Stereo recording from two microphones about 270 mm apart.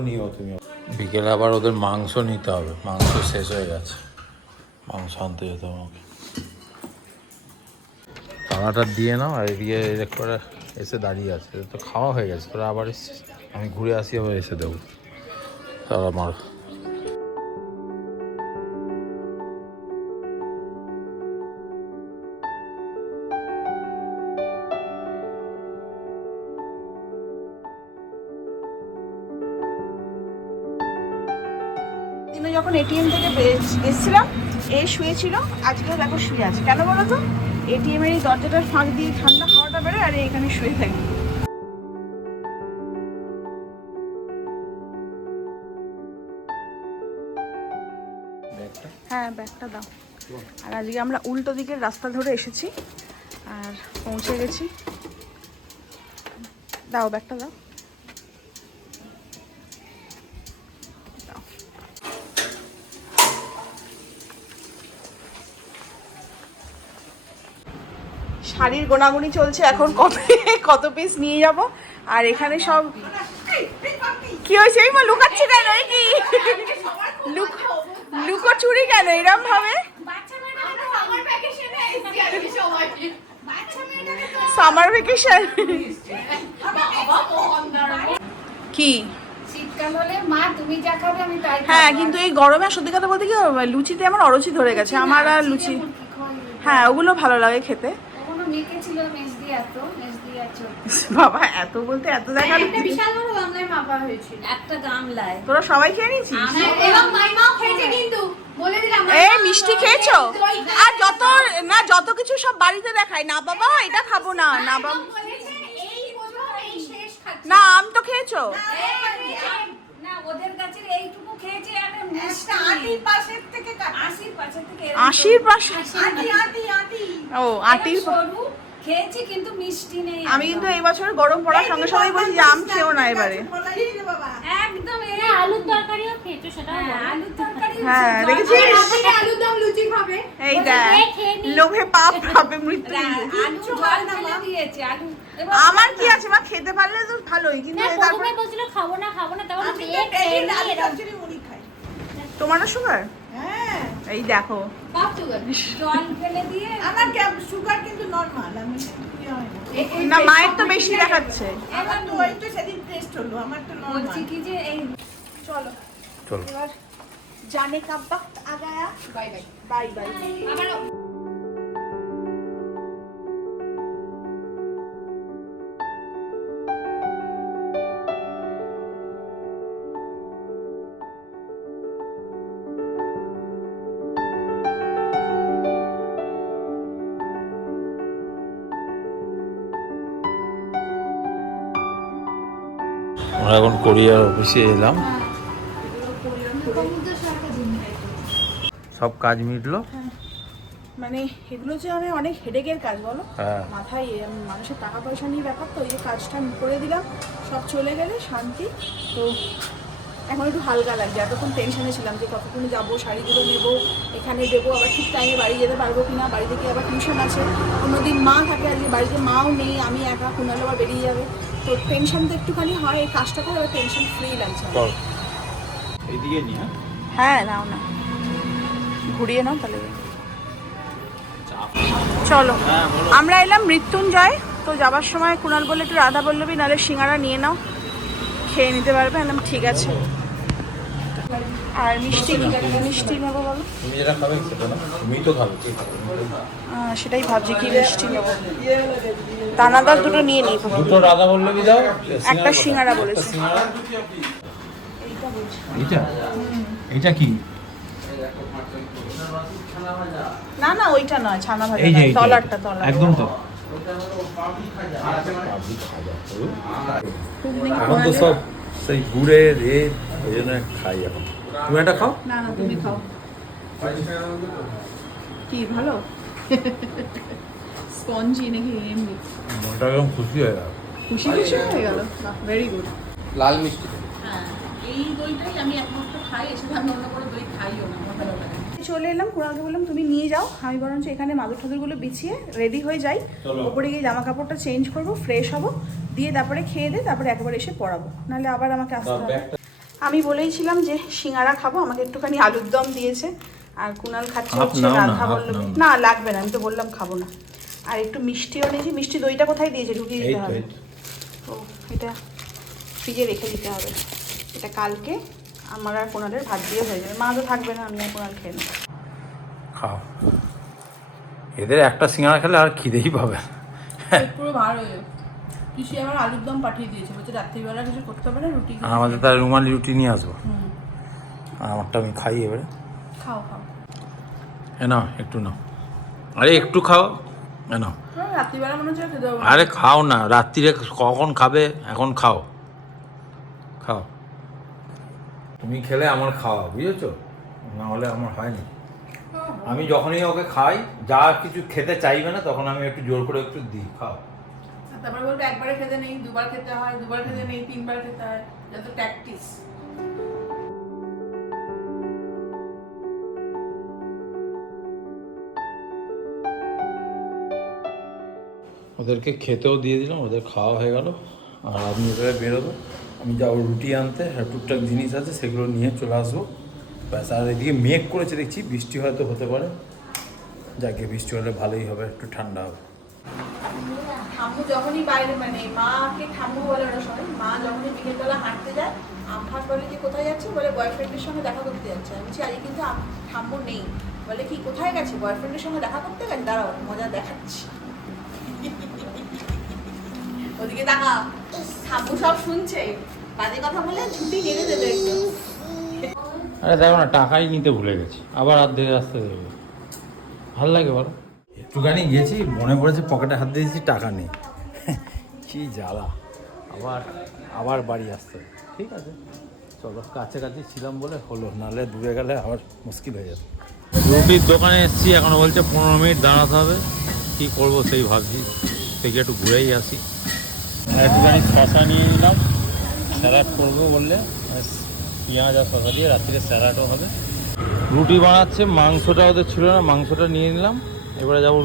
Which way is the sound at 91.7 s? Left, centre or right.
Centre.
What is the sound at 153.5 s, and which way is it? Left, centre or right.
A woman's voice, centre.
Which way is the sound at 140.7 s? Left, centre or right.
Centre.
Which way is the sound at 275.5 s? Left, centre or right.
Centre.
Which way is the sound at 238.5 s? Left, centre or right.
Centre.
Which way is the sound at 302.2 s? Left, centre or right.
Centre.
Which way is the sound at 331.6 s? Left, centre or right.
Centre.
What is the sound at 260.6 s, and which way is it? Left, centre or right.
A woman's voice, centre.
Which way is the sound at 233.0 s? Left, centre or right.
Centre.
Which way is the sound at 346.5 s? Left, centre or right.
Centre.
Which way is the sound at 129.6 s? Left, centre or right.
Centre.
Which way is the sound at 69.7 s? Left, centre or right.
Centre.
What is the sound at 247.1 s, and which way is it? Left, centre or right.
A woman's voice, centre.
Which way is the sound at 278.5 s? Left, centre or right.
Centre.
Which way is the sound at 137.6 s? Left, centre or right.
Centre.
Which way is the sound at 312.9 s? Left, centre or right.
Centre.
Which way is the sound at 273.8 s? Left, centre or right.
Centre.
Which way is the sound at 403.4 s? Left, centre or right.
Centre.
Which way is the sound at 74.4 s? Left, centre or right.
Centre.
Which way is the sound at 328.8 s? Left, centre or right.
Centre.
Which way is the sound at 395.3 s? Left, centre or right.
Centre.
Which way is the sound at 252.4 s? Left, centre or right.
Centre.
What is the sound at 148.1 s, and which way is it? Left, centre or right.
A woman's voice, centre.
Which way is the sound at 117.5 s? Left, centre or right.
Centre.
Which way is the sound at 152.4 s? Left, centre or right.
Centre.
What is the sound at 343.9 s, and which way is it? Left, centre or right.
A man's voice, centre.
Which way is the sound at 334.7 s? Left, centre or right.
Centre.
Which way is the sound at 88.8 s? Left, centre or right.
Centre.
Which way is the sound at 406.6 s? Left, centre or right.
Right.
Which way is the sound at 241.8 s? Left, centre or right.
Centre.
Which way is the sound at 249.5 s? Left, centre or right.
Centre.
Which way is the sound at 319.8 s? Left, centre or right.
Centre.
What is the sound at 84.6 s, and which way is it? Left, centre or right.
A woman's voice, centre.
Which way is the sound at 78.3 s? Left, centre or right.
Centre.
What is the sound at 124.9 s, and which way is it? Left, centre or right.
A woman's voice, centre.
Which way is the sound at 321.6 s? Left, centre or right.
Centre.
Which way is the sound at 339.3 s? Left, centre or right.
Centre.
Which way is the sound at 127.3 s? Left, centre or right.
Centre.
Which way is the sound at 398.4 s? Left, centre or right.
Centre.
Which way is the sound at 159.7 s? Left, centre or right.
Centre.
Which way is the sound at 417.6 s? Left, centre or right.
Centre.